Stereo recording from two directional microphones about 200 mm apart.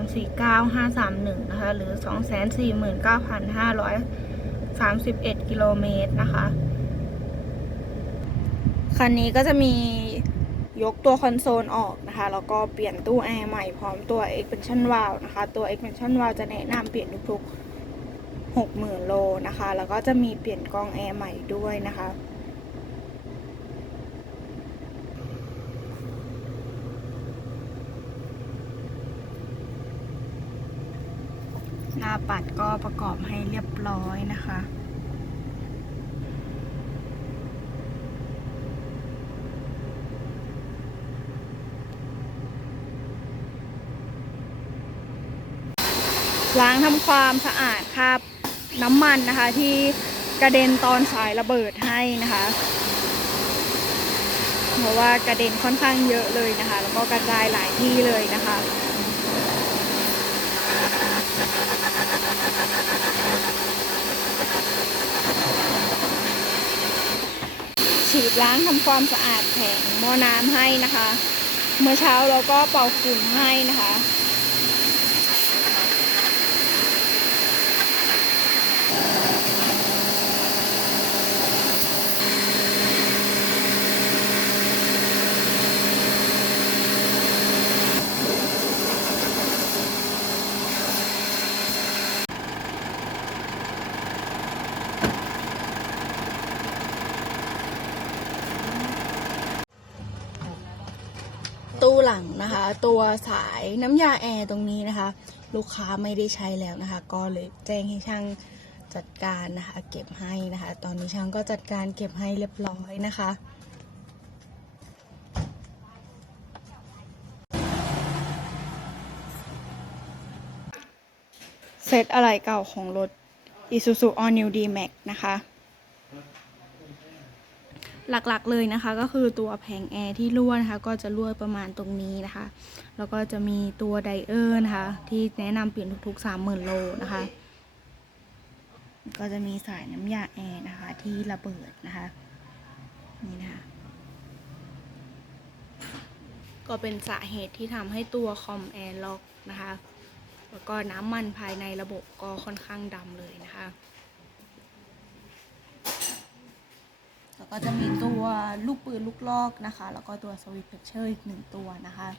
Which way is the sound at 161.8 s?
15° right (ahead or behind).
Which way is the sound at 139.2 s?
Centre (ahead or behind).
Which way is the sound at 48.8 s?
Centre (ahead or behind).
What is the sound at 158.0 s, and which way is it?
Speech, 20° right (ahead or behind).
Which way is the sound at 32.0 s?
Centre (ahead or behind).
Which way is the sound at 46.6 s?
Centre (ahead or behind).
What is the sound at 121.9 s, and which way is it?
A woman's voice, 5° right (ahead or behind).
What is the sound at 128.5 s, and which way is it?
A woman's voice, 5° right (ahead or behind).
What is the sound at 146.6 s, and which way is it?
A woman's voice, centre (ahead or behind).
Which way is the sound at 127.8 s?
5° right (ahead or behind).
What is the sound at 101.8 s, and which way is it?
A woman's voice, 30° left (ahead or behind).